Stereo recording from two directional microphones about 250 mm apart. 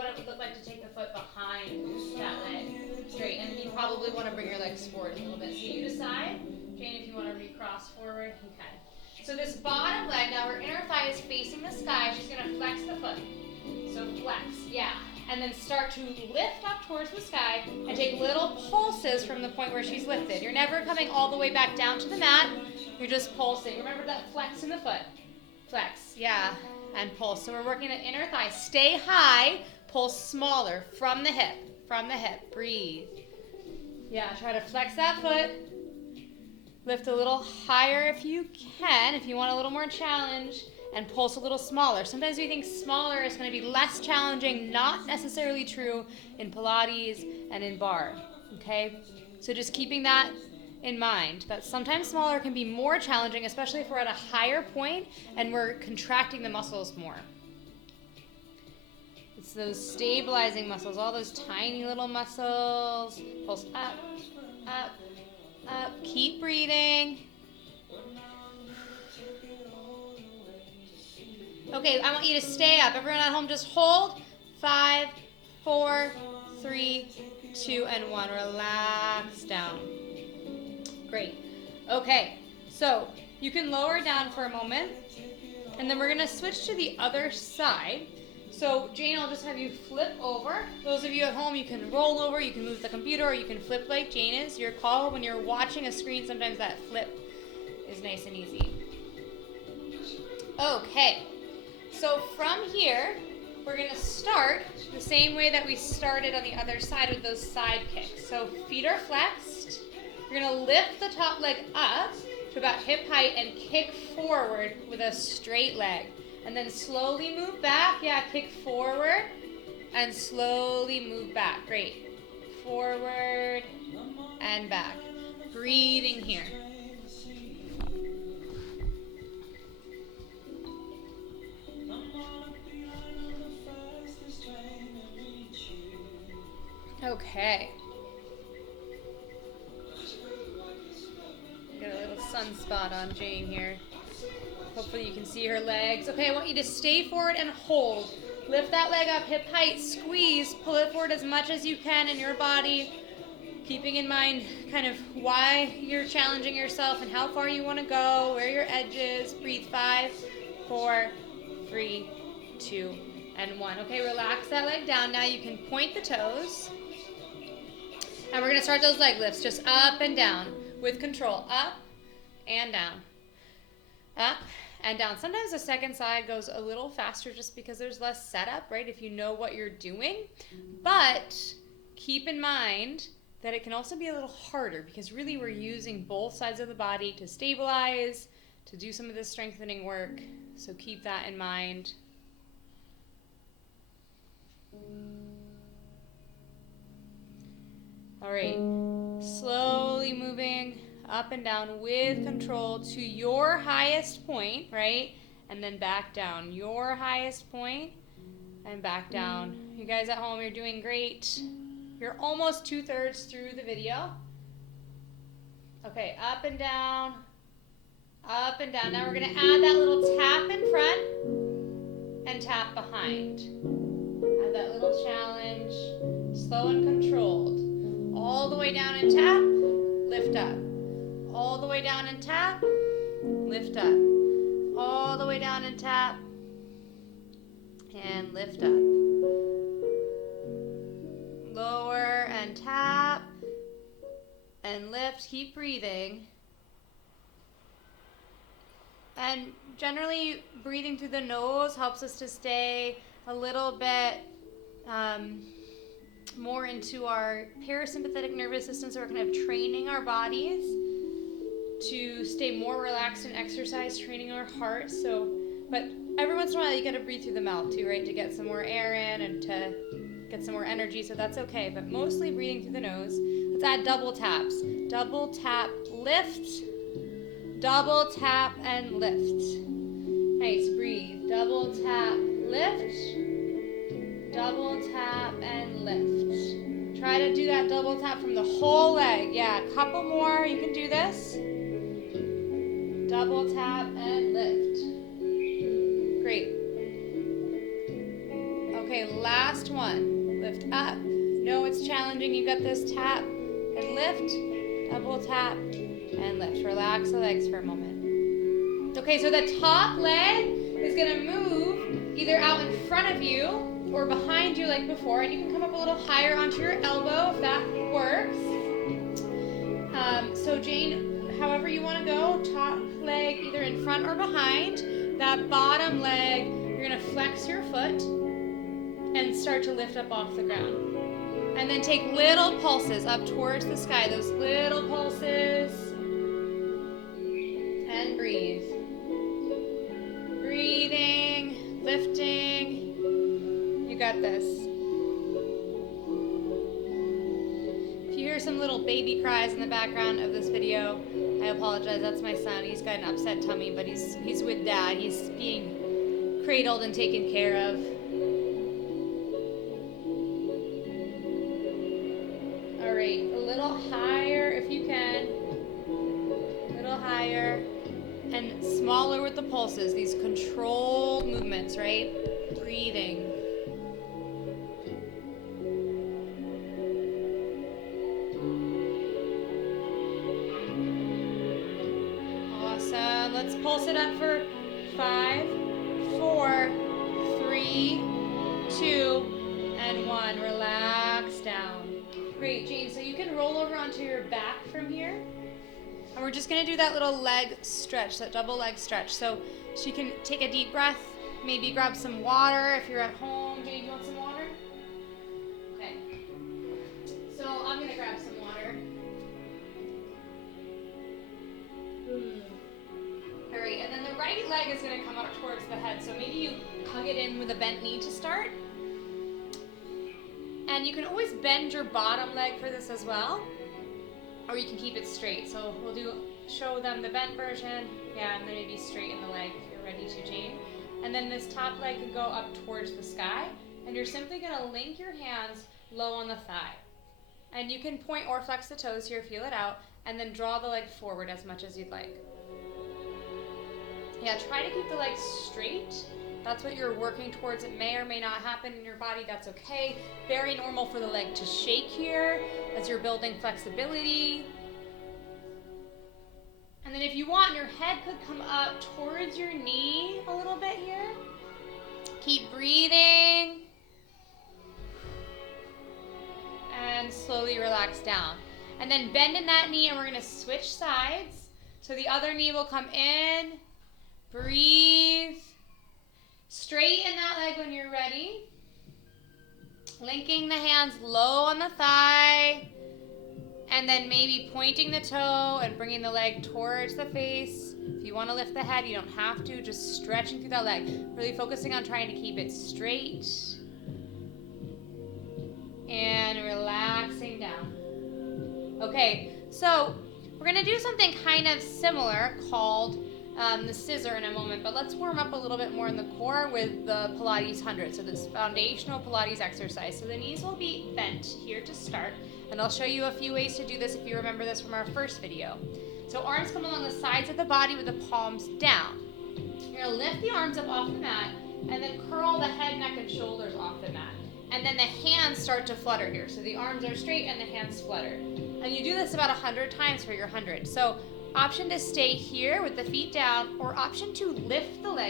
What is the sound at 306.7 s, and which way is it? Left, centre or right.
A woman's voice, centre.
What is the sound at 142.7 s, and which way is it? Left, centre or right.
A woman's voice, centre.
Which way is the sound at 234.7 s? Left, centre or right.
Centre.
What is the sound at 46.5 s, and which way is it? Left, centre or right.
A woman's voice, centre.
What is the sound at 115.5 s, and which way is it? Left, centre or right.
A woman's voice, centre.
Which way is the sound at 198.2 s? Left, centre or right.
Centre.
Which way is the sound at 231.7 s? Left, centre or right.
Centre.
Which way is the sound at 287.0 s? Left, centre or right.
Centre.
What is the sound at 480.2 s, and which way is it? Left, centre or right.
A woman's voice, centre.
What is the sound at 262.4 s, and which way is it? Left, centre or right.
A woman's voice, centre.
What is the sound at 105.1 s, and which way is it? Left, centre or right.
A woman's voice, centre.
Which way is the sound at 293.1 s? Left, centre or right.
Centre.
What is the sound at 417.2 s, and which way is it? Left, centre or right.
A woman's voice, left.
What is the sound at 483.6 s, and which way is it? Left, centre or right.
A woman's voice, centre.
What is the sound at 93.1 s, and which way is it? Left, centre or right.
A woman's voice, centre.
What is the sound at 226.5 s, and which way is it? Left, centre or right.
Music, left.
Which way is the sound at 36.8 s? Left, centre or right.
Centre.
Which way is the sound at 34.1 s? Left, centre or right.
Left.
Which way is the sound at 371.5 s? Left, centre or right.
Centre.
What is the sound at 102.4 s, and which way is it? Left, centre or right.
A woman's voice, centre.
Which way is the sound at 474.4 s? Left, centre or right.
Centre.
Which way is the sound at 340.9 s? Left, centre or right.
Centre.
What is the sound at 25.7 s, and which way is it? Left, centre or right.
A woman's voice, centre.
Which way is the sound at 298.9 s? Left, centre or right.
Centre.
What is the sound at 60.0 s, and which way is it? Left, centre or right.
A woman's voice, centre.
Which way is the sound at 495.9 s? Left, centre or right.
Centre.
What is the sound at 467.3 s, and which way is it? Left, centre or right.
A woman's voice, centre.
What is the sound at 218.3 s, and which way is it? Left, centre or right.
A woman's voice, centre.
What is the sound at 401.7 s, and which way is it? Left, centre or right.
A woman's voice, left.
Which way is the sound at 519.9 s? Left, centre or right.
Centre.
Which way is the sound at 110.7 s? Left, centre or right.
Centre.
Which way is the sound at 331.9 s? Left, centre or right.
Centre.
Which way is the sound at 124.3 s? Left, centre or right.
Centre.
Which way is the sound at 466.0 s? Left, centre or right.
Left.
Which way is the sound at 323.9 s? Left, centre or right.
Centre.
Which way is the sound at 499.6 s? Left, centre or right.
Centre.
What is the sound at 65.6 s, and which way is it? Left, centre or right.
A woman's voice, centre.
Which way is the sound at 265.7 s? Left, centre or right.
Centre.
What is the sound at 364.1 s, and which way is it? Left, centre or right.
Music, centre.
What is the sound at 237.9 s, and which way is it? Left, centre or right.
A woman's voice, centre.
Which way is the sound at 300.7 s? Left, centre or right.
Centre.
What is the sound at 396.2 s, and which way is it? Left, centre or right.
A woman's voice, centre.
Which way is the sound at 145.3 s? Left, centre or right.
Centre.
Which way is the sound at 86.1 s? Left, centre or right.
Centre.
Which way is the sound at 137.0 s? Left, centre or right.
Left.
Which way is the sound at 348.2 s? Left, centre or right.
Centre.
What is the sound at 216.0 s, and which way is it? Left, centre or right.
A woman's voice, centre.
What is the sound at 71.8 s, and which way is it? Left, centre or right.
Speech, centre.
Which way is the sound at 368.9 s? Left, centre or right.
Centre.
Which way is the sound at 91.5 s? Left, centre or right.
Centre.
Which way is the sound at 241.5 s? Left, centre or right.
Centre.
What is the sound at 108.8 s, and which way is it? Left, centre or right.
A woman's voice, centre.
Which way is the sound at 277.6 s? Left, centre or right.
Centre.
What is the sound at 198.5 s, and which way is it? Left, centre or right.
Speech, left.